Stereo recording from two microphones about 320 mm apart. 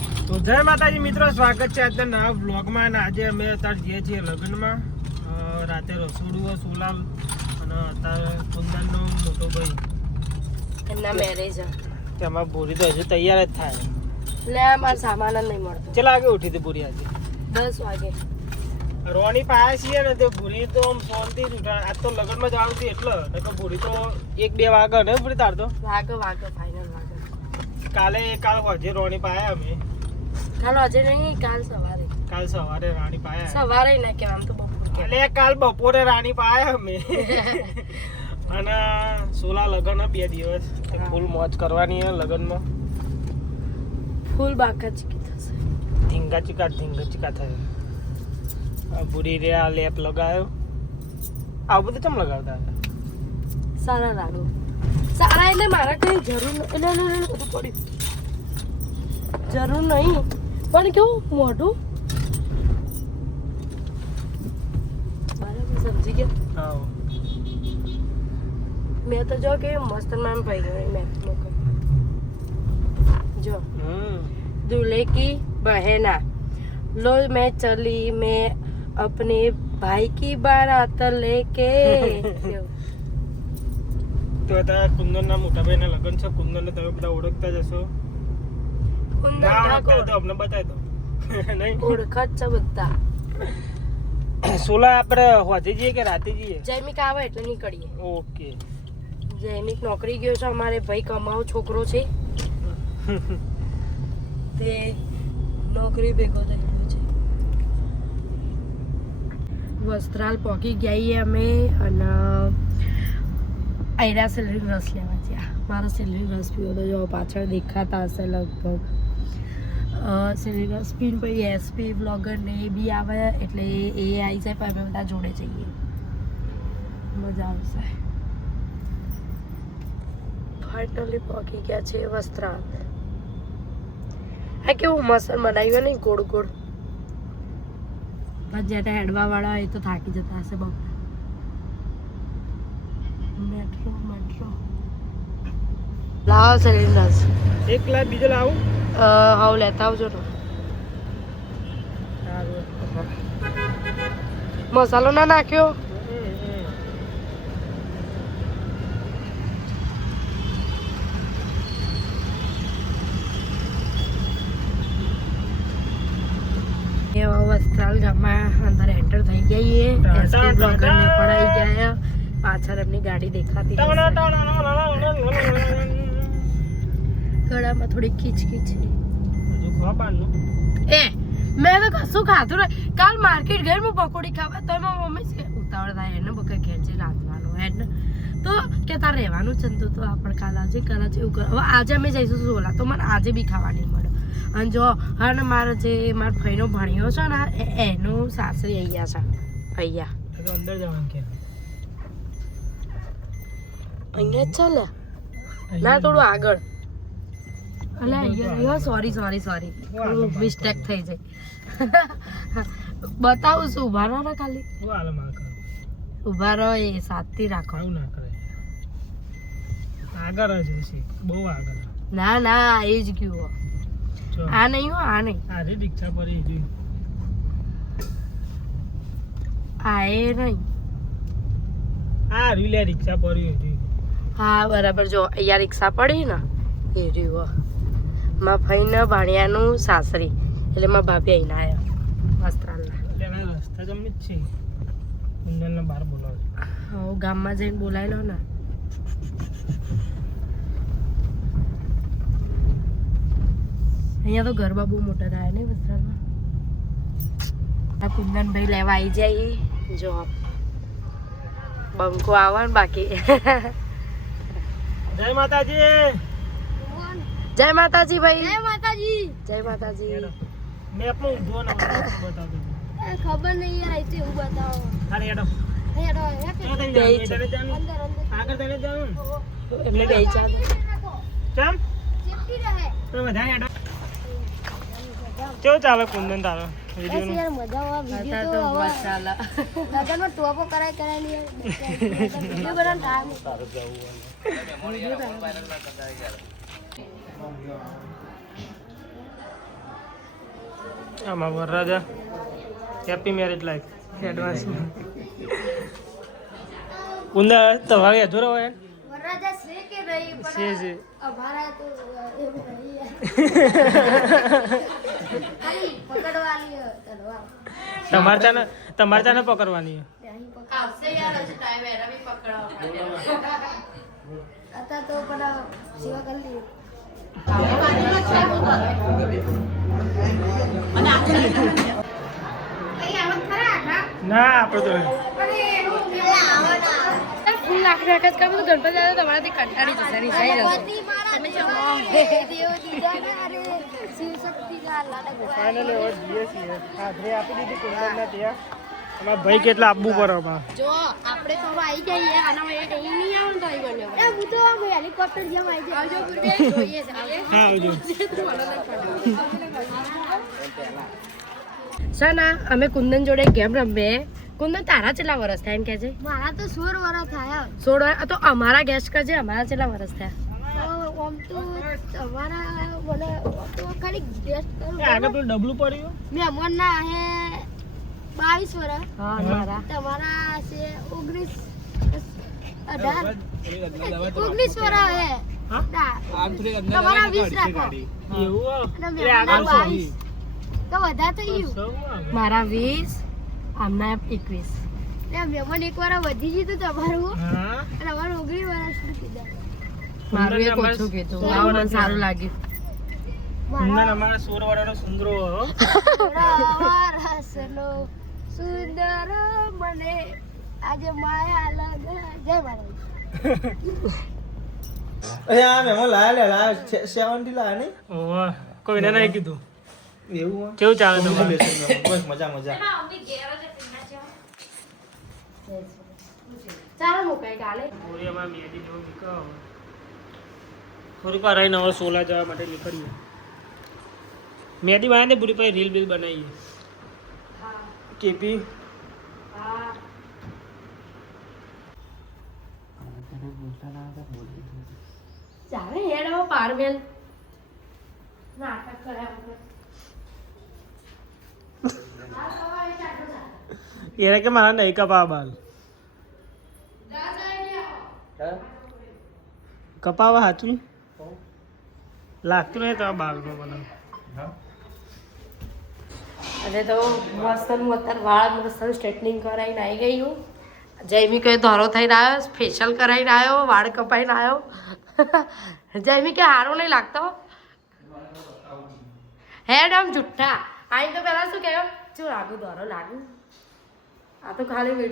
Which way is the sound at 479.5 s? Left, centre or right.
Centre.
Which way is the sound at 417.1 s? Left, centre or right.
Centre.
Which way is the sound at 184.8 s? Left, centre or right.
Centre.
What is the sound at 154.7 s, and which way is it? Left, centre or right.
Speech, centre.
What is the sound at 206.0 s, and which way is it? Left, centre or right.
Speech, centre.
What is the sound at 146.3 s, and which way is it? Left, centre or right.
Speech, centre.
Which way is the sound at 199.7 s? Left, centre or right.
Centre.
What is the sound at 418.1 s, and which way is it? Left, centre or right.
Speech, centre.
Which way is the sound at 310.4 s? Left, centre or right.
Centre.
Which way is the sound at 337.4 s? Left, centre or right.
Left.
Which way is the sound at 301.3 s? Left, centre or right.
Centre.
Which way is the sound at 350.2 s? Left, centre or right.
Centre.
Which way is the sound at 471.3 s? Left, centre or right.
Centre.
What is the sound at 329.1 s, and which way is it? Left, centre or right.
Speech, centre.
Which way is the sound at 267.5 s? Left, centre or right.
Centre.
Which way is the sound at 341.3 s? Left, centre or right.
Left.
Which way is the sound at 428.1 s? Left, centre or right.
Centre.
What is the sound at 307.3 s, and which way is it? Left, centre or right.
Speech, centre.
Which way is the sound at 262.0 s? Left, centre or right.
Centre.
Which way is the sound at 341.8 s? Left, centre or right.
Left.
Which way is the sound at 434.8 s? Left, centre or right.
Centre.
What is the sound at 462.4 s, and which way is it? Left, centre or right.
A woman's voice, centre.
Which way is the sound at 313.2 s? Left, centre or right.
Centre.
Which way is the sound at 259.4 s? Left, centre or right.
Centre.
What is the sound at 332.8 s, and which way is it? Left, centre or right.
Children playing, centre.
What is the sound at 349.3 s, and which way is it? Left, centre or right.
A child's voice, centre.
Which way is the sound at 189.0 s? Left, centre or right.
Centre.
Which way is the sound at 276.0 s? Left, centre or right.
Centre.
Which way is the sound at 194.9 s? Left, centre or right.
Centre.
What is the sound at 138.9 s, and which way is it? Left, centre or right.
Speech, left.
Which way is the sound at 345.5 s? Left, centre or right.
Left.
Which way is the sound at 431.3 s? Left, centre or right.
Centre.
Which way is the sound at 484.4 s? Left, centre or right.
Centre.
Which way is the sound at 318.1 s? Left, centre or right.
Centre.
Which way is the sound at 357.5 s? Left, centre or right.
Right.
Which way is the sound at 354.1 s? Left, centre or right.
Centre.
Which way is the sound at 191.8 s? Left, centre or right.
Centre.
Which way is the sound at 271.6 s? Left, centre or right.
Centre.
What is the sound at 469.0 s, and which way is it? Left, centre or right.
A woman's voice, centre.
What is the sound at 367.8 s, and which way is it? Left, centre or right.
Speech, centre.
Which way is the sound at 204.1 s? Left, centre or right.
Centre.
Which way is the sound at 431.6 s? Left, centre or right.
Centre.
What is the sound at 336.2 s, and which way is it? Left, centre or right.
Children playing, left.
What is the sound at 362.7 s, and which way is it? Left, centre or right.
Speech, centre.